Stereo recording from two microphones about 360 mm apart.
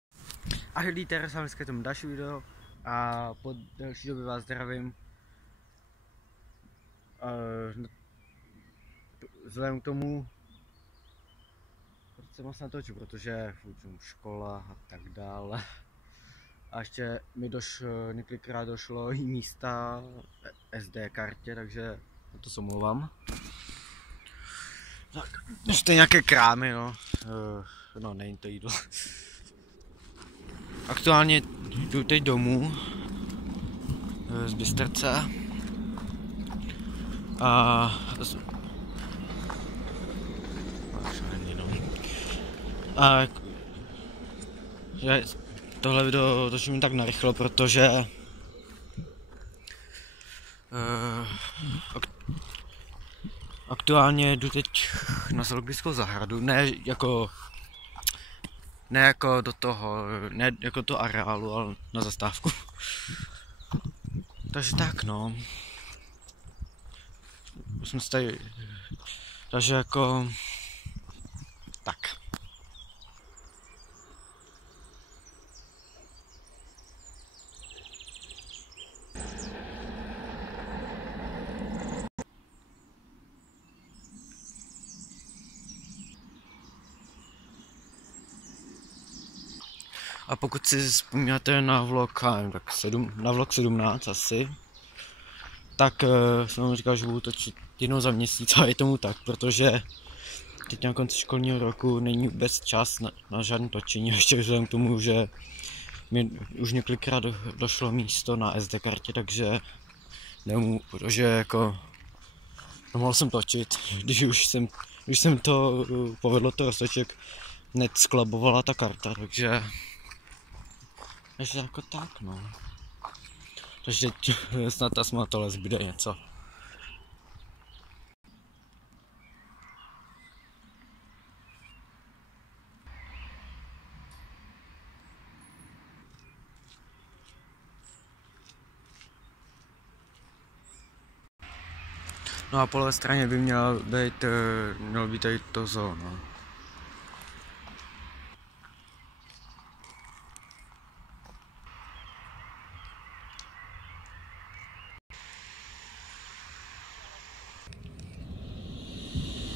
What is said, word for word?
Ahoj lidi, tady jsem dneska tomu další video a po další době vás zdravím. Vzhledem k tomu, proč jsem vlastně natočil, protože škola a tak dále. A ještě mi došlo, několikrát došlo i místa S D kartě, takže na to se omlouvám. Tak, ještě nějaké krámy, no. No, není to jídlo. Aktuálně jdu teď domů z Bystrce a a já tohle video točím tak narychlo, protože uh, aktuálně jdu teď na zoologickou zahradu, ne jako Ne jako do toho, ne jako do areálu, ale na zastávku. Takže tak no. Jsme tady, takže jako, tak. A pokud si vzpomínáte na vlog, nevím, tak sedm, na vlog sedmnáct asi, tak uh, jsem vám říkal, že budu točit jednou za měsíc a je tomu tak, protože teď na konci školního roku není vůbec čas na, na žádné točení, ještě vzhledem k tomu, že mi už několikrát do, došlo místo na S D kartě, takže nemů, protože jako nemohl jsem točit, když už jsem, když jsem to povedlo to roztočit, hned sklabovala ta karta, takže takže jako tak no. Takže snad aspoň na tohle zbyde něco. No a po levé straně by mělo být, mělo být tady to zoo, no.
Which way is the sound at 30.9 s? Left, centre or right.
Centre.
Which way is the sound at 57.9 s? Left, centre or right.
Centre.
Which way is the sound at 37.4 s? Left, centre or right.
Centre.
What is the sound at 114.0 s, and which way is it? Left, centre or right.
Speech, centre.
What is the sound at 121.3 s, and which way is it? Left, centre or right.
Speech, centre.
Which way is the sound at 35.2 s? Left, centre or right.
Right.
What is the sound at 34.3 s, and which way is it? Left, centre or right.
Speech, centre.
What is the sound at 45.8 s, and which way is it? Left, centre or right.
A man's voice, centre.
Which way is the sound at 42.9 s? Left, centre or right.
Centre.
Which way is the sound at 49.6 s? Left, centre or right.
Centre.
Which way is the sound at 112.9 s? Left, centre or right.
Centre.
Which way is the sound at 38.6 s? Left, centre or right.
Right.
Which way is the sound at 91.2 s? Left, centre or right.
Centre.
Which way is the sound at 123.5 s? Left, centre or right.
Centre.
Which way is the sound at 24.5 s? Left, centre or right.
Centre.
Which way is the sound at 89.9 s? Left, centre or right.
Centre.